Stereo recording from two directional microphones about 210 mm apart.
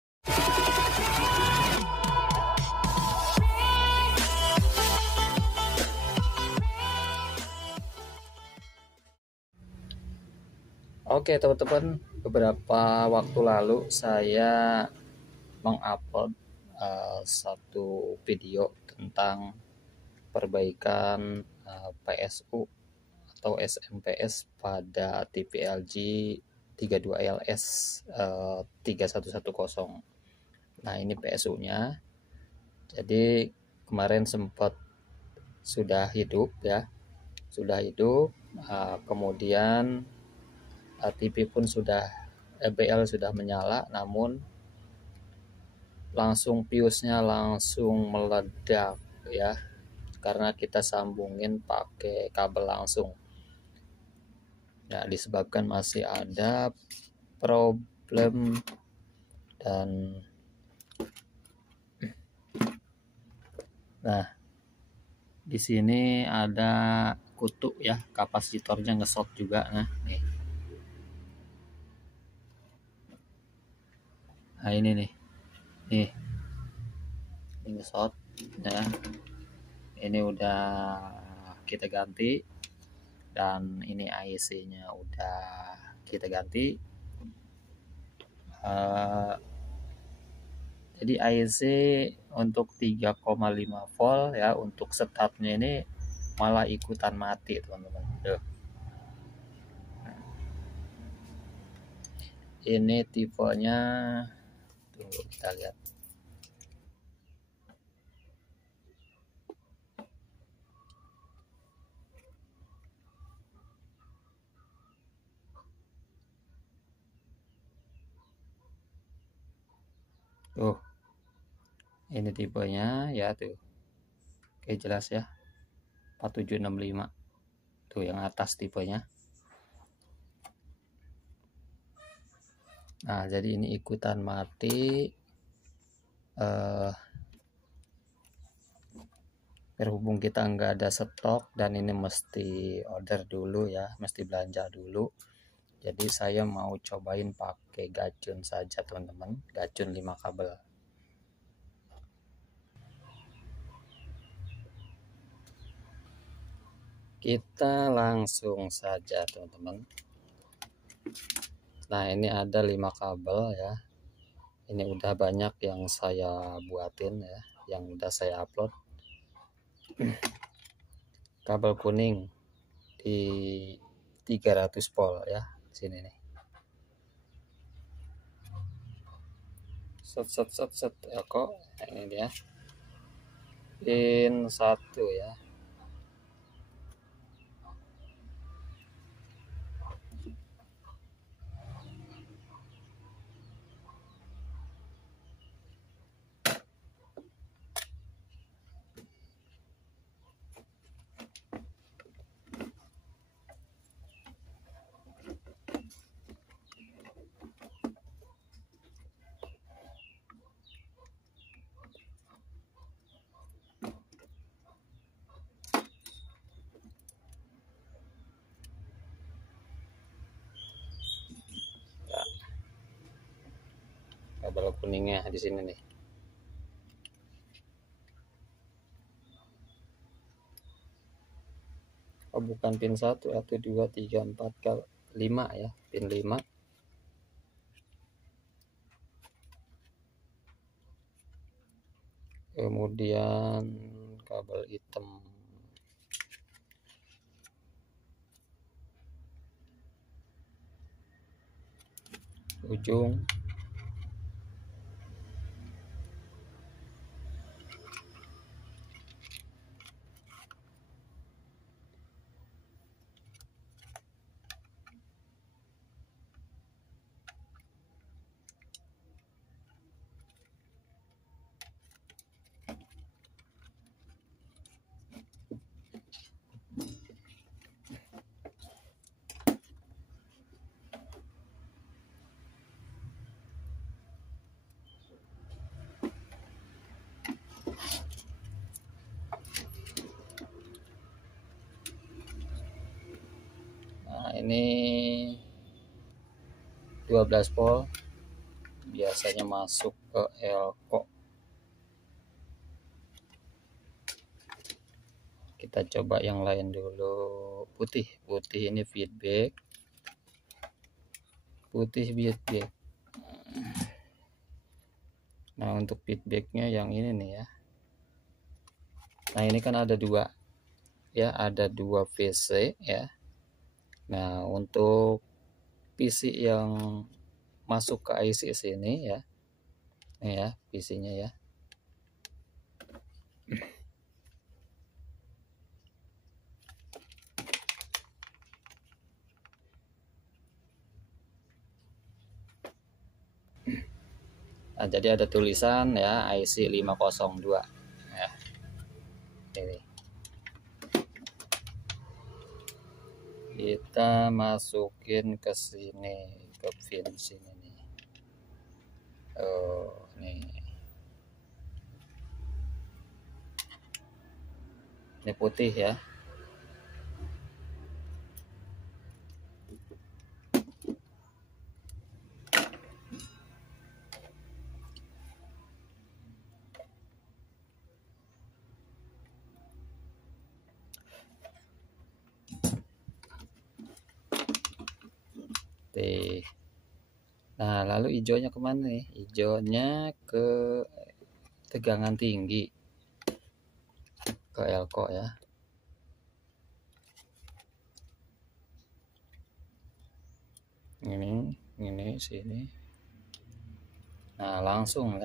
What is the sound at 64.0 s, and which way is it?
Speech, 10° left (ahead or behind).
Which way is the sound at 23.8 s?
15° left (ahead or behind).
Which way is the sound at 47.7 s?
20° left (ahead or behind).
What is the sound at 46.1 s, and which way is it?
Speech, 20° left (ahead or behind).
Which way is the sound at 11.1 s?
20° left (ahead or behind).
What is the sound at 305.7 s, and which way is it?
Speech, 30° right (ahead or behind).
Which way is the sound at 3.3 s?
Centre (ahead or behind).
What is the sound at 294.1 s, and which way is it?
Mantra, 25° right (ahead or behind).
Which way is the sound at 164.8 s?
25° right (ahead or behind).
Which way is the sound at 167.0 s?
20° right (ahead or behind).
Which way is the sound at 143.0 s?
15° left (ahead or behind).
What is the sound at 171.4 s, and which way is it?
Speech, 20° right (ahead or behind).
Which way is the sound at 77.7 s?
15° left (ahead or behind).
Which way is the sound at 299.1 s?
5° right (ahead or behind).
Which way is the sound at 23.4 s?
15° left (ahead or behind).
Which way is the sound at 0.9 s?
Centre (ahead or behind).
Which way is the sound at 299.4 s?
20° right (ahead or behind).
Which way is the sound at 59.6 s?
20° left (ahead or behind).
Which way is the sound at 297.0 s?
20° right (ahead or behind).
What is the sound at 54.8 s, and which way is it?
Speech, 20° left (ahead or behind).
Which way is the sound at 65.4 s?
10° left (ahead or behind).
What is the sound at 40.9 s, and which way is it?
Speech, 20° left (ahead or behind).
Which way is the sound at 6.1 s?
Centre (ahead or behind).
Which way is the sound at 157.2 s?
25° right (ahead or behind).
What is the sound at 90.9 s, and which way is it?
Speech, 10° left (ahead or behind).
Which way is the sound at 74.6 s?
5° left (ahead or behind).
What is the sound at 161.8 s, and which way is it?
Speech, 20° right (ahead or behind).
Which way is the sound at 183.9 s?
25° right (ahead or behind).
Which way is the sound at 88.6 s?
5° left (ahead or behind).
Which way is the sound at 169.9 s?
15° right (ahead or behind).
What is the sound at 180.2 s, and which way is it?
Speech, 20° right (ahead or behind).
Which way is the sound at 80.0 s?
10° left (ahead or behind).